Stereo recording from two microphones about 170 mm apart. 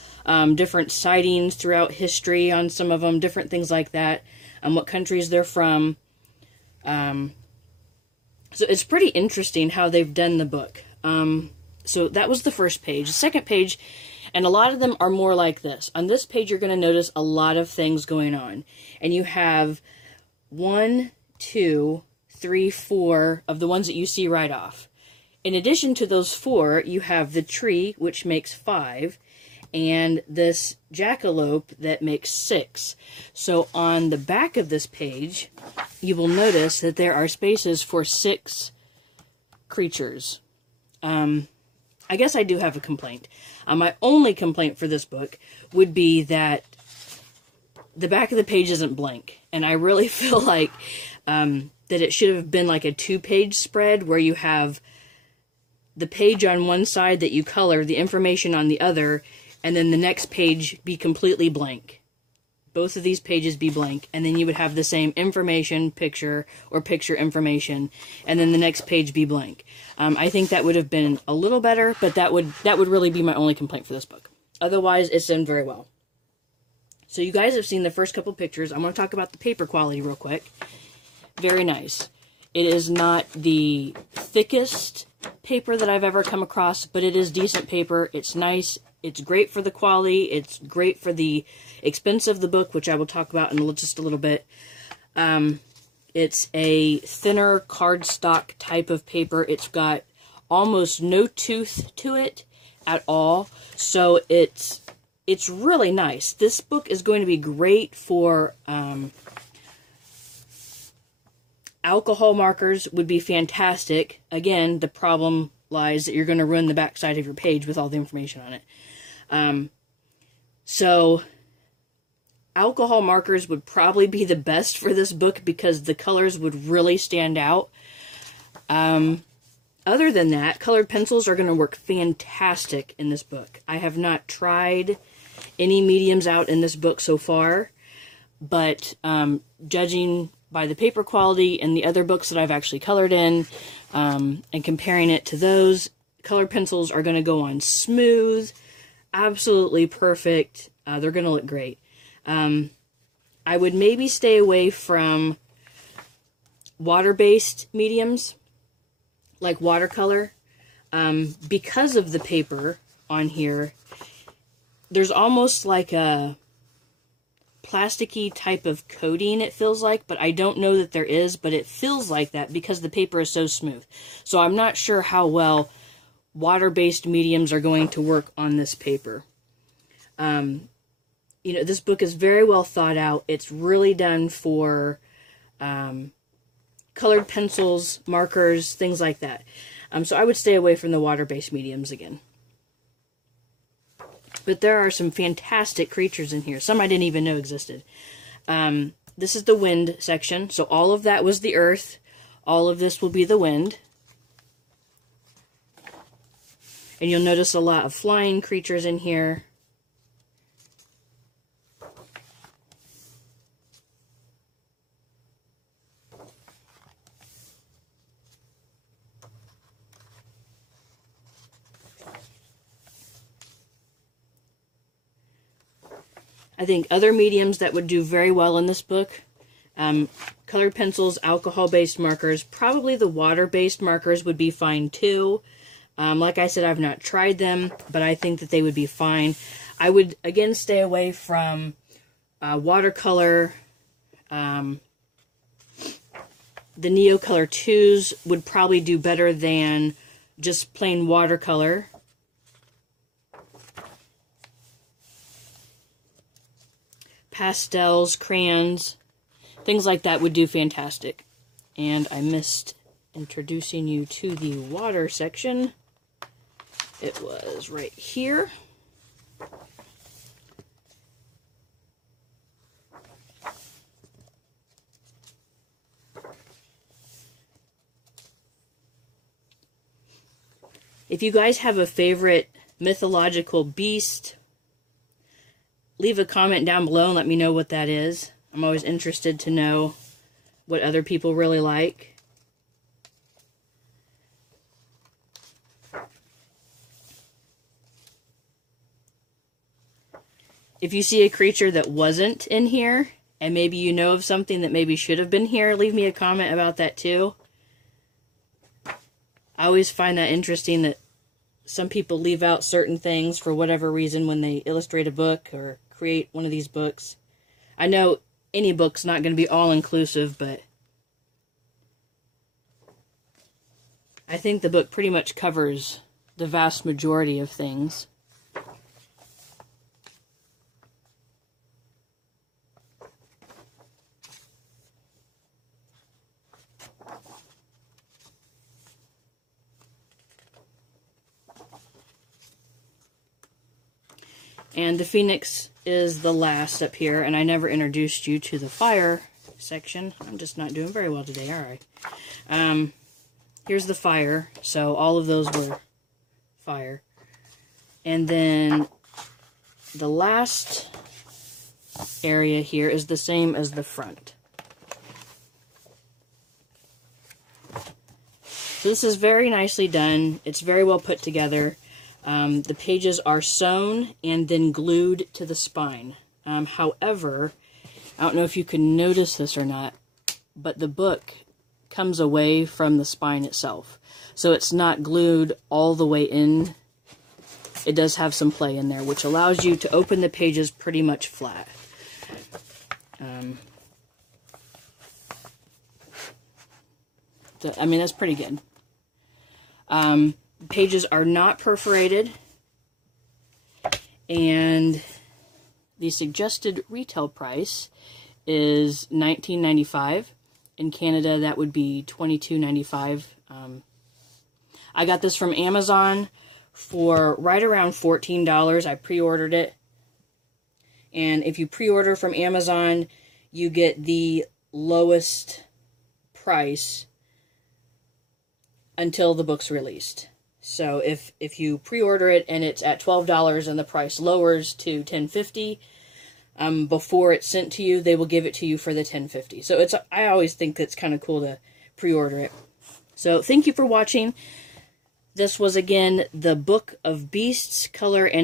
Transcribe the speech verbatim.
um, different sightings throughout history on some of them, different things like that, um, what countries they're from. Um, so it's pretty interesting how they've done the book. Um, so that was the first page. The second page, and a lot of them are more like this. On this page, you're going to notice a lot of things going on. And you have one, two, three, four of the ones that you see right off. In addition to those four, you have the tree, which makes five, and this jackalope that makes six. So on the back of this page, you will notice that there are spaces for six creatures. Um, I guess I do have a complaint. Uh, my only complaint for this book would be that the back of the page isn't blank. And I really feel like um, that it should have been like a two-page spread where you have the page on one side that you color, the information on the other, and then the next page be completely blank. Both of these pages be blank, and then you would have the same information, picture, or picture information, and then the next page be blank. Um, I think that would have been a little better, but that would that would really be my only complaint for this book. Otherwise, it's done very well. So you guys have seen the first couple pictures. I'm going to talk about the paper quality real quick. Very nice. It is not the thickest paper that I've ever come across, but it is decent paper. It's nice. It's great for the quality. It's great for the expense of the book, which I will talk about in just a little bit. Um, it's a thinner cardstock type of paper. It's got almost no tooth to it at all, so it's it's really nice. This book is going to be great for um, alcohol markers. Would be fantastic. Again, the problem lies that you're going to ruin the back side of your page with all the information on it. Um, so alcohol markers would probably be the best for this book because the colors would really stand out. Um, other than that, colored pencils are going to work fantastic in this book. I have not tried any mediums out in this book so far, but um, judging by the paper quality and the other books that I've actually colored in, um, and comparing it to those, colored pencils are going to go on smooth, absolutely perfect. Uh, they're going to look great. Um, I would maybe stay away from water-based mediums, like watercolor, um, because of the paper on here. There's almost like a plasticky type of coating, it feels like, but I don't know that there is, but it feels like that because the paper is so smooth. So I'm not sure how well water-based mediums are going to work on this paper. Um, you know, this book is very well thought out. It's really done for um, colored pencils, markers, things like that. Um, so I would stay away from the water-based mediums again. But there are some fantastic creatures in here. Some I didn't even know existed. Um, this is the wind section. So all of that was the earth. All of this will be the wind. And you'll notice a lot of flying creatures in here. I think other mediums that would do very well in this book, um, colored pencils, alcohol-based markers, probably the water-based markers would be fine too. Um, like I said, I've not tried them, but I think that they would be fine. I would, again, stay away from uh, watercolor. Um, the Neocolor twos would probably do better than just plain watercolor. Pastels, crayons, things like that would do fantastic. And I missed introducing you to the water section. It was right here. If you guys have a favorite mythological beast, leave a comment down below and let me know what that is. I'm always interested to know what other people really like. If you see a creature that wasn't in here, and maybe you know of something that maybe should have been here, leave me a comment about that too. I always find that interesting that some people leave out certain things for whatever reason when they illustrate a book or create one of these books. I know any book's not going to be all-inclusive, but I think the book pretty much covers the vast majority of things. And the Phoenix is the last up here, and I never introduced you to the fire section. I'm just not doing very well today, are I? Um, here's the fire, so all of those were fire. And then the last area here is the same as the front. So this is very nicely done. It's very well put together. Um, the pages are sewn and then glued to the spine. Um, however, I don't know if you can notice this or not, but the book comes away from the spine itself. So it's not glued all the way in. It does have some play in there, which allows you to open the pages pretty much flat. Um, so, I mean, that's pretty good. Um... Pages are not perforated, and the suggested retail price is nineteen ninety-five. In Canada, that would be twenty-two ninety-five. Um, I got this from Amazon for right around fourteen dollars. I pre-ordered it, and if you pre-order from Amazon, you get the lowest price until the book's released. So if, if you pre-order it and it's at twelve dollars and the price lowers to ten fifty, um, before it's sent to you, they will give it to you for the ten fifty. So it's I always think it's kind of cool to pre-order it. So thank you for watching. This was, again, The Book of Beasts, Color and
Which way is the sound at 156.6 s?
40° left (ahead or behind).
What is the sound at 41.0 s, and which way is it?
Speech, 40° left (ahead or behind).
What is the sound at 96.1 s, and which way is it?
Speech, 55° left (ahead or behind).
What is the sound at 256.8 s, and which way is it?
Speech, 45° left (ahead or behind).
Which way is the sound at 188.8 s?
55° left (ahead or behind).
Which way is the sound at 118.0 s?
45° left (ahead or behind).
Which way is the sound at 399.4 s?
35° left (ahead or behind).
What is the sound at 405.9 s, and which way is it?
Speech, 30° left (ahead or behind).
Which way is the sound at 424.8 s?
40° left (ahead or behind).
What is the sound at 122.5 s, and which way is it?
Speech, 50° left (ahead or behind).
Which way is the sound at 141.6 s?
40° left (ahead or behind).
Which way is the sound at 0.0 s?
35° left (ahead or behind).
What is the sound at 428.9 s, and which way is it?
Speech, 35° left (ahead or behind).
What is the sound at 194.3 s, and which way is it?
Speech, 50° left (ahead or behind).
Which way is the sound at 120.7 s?
45° left (ahead or behind).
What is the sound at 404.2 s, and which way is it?
Speech, 45° left (ahead or behind).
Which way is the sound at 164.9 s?
40° left (ahead or behind).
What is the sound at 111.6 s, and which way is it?
Speech, 50° left (ahead or behind).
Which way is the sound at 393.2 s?
55° left (ahead or behind).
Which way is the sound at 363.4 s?
15° left (ahead or behind).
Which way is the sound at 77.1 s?
40° left (ahead or behind).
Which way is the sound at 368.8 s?
35° left (ahead or behind).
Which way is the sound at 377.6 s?
35° left (ahead or behind).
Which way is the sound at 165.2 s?
40° left (ahead or behind).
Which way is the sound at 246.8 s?
45° left (ahead or behind).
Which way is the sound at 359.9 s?
40° left (ahead or behind).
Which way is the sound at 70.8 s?
45° left (ahead or behind).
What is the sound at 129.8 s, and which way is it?
Speech, 55° left (ahead or behind).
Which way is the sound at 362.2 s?
35° left (ahead or behind).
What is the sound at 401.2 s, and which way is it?
Speech, 45° left (ahead or behind).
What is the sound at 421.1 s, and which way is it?
Speech, 40° left (ahead or behind).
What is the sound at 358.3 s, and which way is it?
Speech, 45° left (ahead or behind).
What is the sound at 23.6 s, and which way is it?
Speech, 35° left (ahead or behind).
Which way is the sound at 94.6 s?
50° left (ahead or behind).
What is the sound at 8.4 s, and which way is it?
Speech, 45° left (ahead or behind).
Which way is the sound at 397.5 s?
35° left (ahead or behind).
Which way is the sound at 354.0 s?
45° left (ahead or behind).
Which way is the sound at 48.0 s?
45° left (ahead or behind).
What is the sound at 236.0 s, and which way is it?
Speech, 40° left (ahead or behind).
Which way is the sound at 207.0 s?
45° left (ahead or behind).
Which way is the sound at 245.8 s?
50° left (ahead or behind).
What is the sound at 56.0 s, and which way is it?
Speech, 50° left (ahead or behind).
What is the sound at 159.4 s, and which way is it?
Speech, 50° left (ahead or behind).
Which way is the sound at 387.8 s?
25° left (ahead or behind).